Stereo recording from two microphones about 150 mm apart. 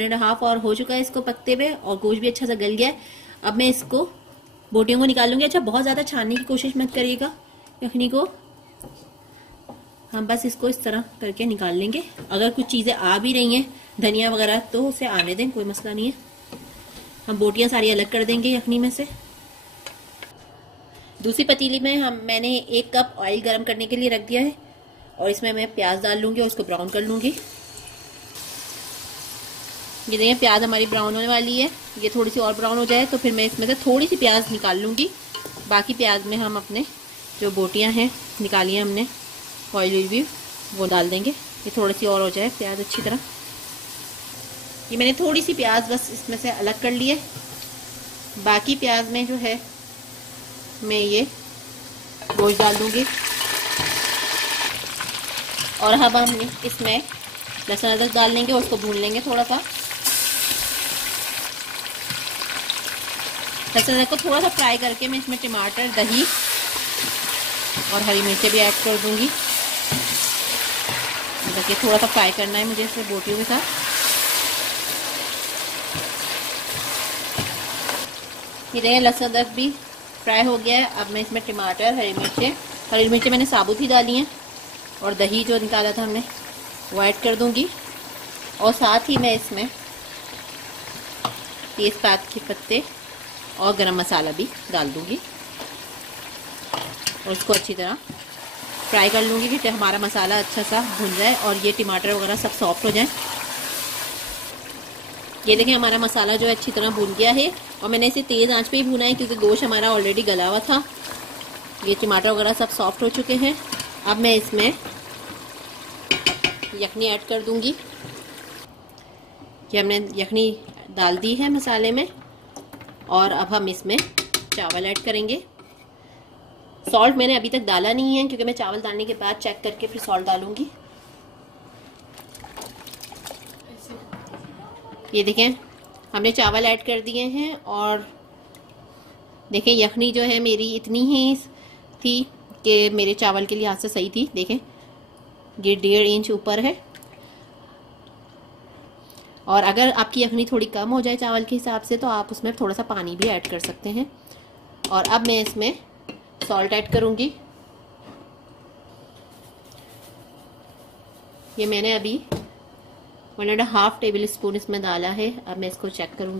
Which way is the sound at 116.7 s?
40° right (ahead or behind).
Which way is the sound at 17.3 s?
50° right (ahead or behind).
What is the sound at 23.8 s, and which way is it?
A woman's voice, 60° right (ahead or behind).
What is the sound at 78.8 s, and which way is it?
Speech, 40° right (ahead or behind).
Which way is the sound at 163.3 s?
45° right (ahead or behind).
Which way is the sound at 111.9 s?
30° right (ahead or behind).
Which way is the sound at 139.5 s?
40° right (ahead or behind).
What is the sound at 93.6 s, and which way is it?
Speech, 40° right (ahead or behind).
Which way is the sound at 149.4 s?
35° right (ahead or behind).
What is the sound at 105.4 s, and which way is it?
Speech, 45° right (ahead or behind).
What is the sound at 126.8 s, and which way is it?
A woman's voice, 45° right (ahead or behind).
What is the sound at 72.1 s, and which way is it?
Speech, 40° right (ahead or behind).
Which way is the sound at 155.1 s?
35° right (ahead or behind).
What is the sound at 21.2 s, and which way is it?
A woman's voice, 45° right (ahead or behind).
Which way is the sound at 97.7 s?
40° right (ahead or behind).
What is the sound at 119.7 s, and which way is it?
A woman's voice, 45° right (ahead or behind).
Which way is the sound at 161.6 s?
40° right (ahead or behind).